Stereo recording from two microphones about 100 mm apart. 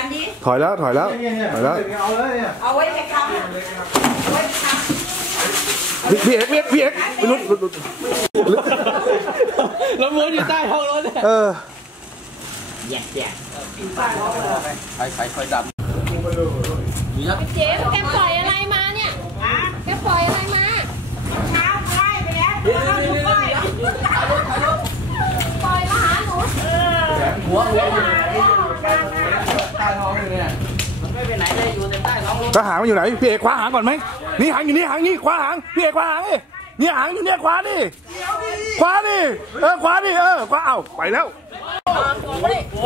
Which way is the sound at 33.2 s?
55° right (ahead or behind).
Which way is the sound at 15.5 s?
15° left (ahead or behind).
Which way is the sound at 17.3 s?
55° right (ahead or behind).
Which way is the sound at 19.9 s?
70° right (ahead or behind).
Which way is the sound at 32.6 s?
10° right (ahead or behind).